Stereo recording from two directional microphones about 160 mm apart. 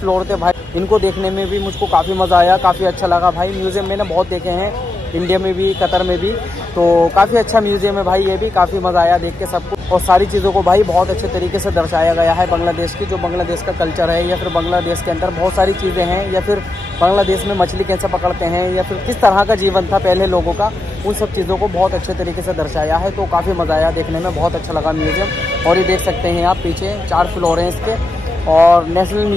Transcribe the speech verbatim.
Floor थे भाई, इनको देखने में भी मुझको काफ़ी मज़ा आया, काफ़ी अच्छा लगा भाई। म्यूज़ियम मैंने बहुत देखे हैं, इंडिया में भी, कतर में भी, तो काफ़ी अच्छा म्यूज़ियम है भाई। ये भी काफ़ी मज़ा आया देख के सब कुछ, और सारी चीज़ों को भाई बहुत अच्छे तरीके से दर्शाया गया है बांग्लादेश की, जो बांग्लादेश का कल्चर है, या फिर बांग्लादेश के अंदर बहुत सारी चीज़ें हैं, या फिर बांग्लादेश में मछली कैसे पकड़ते हैं, या फिर किस तरह का जीवन था पहले लोगों का, उन सब चीज़ों को बहुत अच्छे तरीके से दर्शाया है। तो काफ़ी मज़ा आया देखने में, बहुत अच्छा लगा म्यूज़ियम। और ये देख सकते हैं आप पीछे चार फ्लोर हैं इसके, और नेशनल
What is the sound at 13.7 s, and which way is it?
Speech, 15° right (ahead or behind).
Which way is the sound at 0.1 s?
10° right (ahead or behind).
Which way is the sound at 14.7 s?
15° right (ahead or behind).